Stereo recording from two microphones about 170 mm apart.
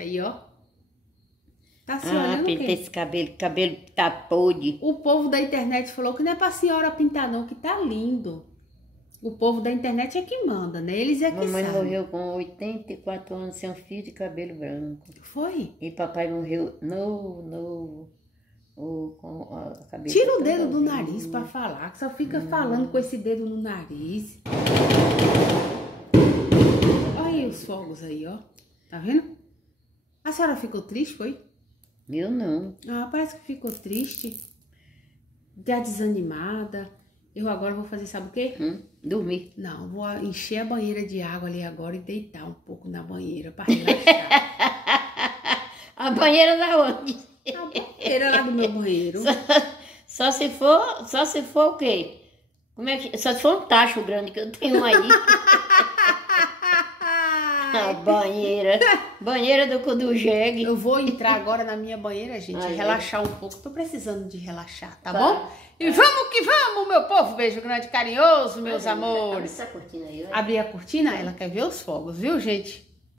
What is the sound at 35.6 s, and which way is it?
A woman's voice, 45° left (ahead or behind).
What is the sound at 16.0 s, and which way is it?
Speech, 10° right (ahead or behind).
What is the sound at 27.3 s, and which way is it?
A woman's voice, 50° left (ahead or behind).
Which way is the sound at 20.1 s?
50° left (ahead or behind).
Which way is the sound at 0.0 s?
50° left (ahead or behind).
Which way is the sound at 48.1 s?
45° left (ahead or behind).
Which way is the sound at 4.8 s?
50° left (ahead or behind).